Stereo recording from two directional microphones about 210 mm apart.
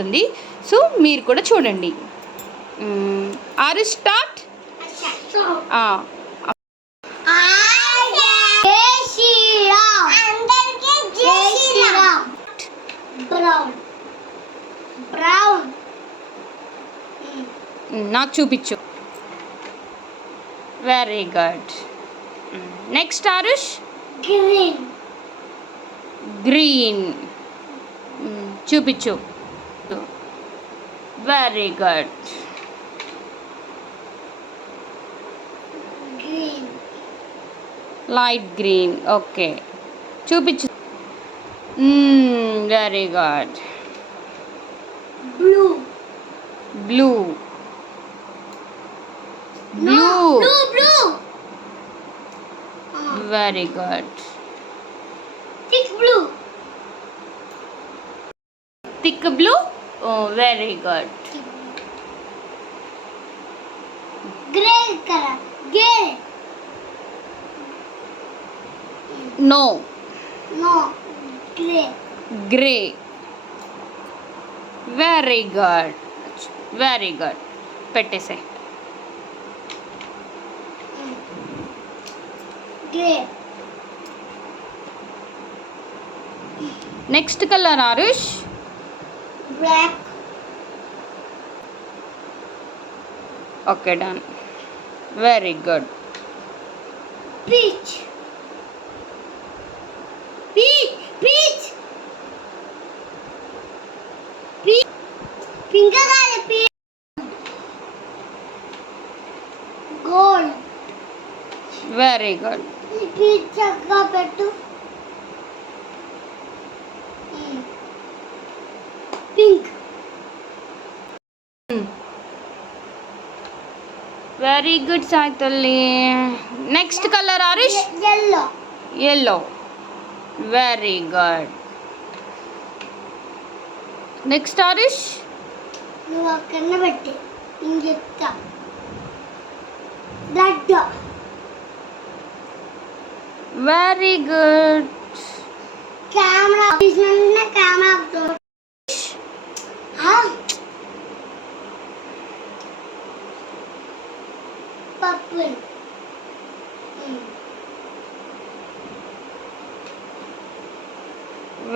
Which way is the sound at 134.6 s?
5° left (ahead or behind).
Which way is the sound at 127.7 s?
20° left (ahead or behind).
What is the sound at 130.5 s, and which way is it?
A woman's voice, centre (ahead or behind).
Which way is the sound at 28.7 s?
Centre (ahead or behind).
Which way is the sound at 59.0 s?
5° right (ahead or behind).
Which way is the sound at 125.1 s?
Centre (ahead or behind).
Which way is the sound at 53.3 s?
Centre (ahead or behind).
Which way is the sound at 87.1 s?
5° left (ahead or behind).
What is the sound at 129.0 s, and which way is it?
A woman's voice, centre (ahead or behind).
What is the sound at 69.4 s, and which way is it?
Speech, 10° left (ahead or behind).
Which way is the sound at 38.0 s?
Centre (ahead or behind).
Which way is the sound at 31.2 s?
10° right (ahead or behind).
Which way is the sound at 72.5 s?
5° left (ahead or behind).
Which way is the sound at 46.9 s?
5° right (ahead or behind).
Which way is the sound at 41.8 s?
Centre (ahead or behind).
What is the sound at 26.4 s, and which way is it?
Speech, 5° right (ahead or behind).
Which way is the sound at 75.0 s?
5° right (ahead or behind).